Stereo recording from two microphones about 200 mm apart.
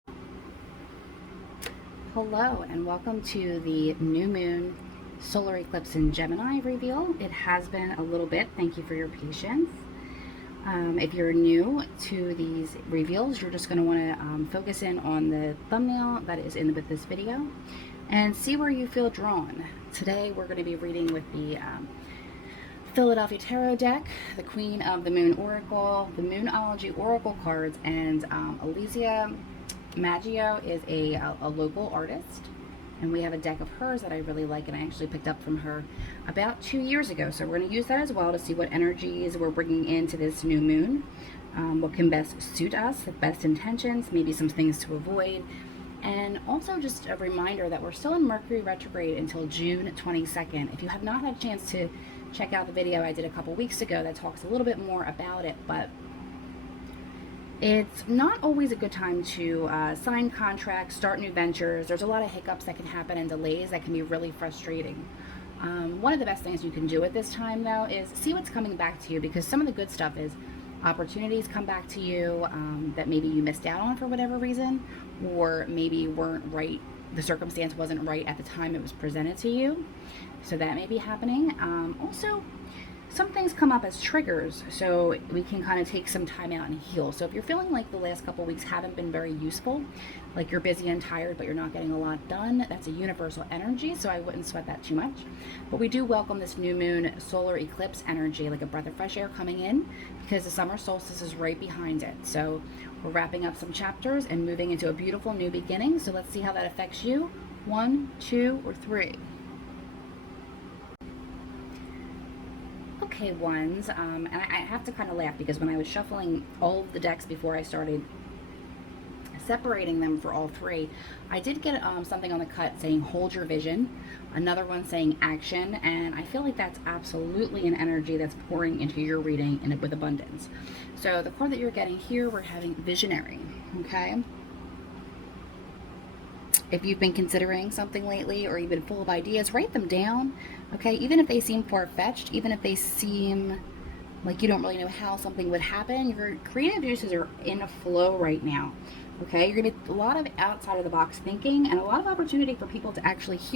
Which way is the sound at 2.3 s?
50° left (ahead or behind).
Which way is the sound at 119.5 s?
60° left (ahead or behind).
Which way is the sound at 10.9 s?
50° left (ahead or behind).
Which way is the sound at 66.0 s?
60° left (ahead or behind).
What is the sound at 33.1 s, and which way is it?
Speech, 50° left (ahead or behind).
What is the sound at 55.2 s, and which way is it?
A woman's voice, 60° left (ahead or behind).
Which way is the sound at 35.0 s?
55° left (ahead or behind).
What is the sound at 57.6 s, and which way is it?
A woman's voice, 55° left (ahead or behind).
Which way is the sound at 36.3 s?
60° left (ahead or behind).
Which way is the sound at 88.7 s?
55° left (ahead or behind).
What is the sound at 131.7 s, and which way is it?
A woman's voice, 65° left (ahead or behind).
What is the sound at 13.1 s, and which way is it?
Speech, 50° left (ahead or behind).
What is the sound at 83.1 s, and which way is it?
A woman's voice, 55° left (ahead or behind).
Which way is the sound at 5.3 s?
50° left (ahead or behind).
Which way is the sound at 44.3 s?
55° left (ahead or behind).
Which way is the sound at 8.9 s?
55° left (ahead or behind).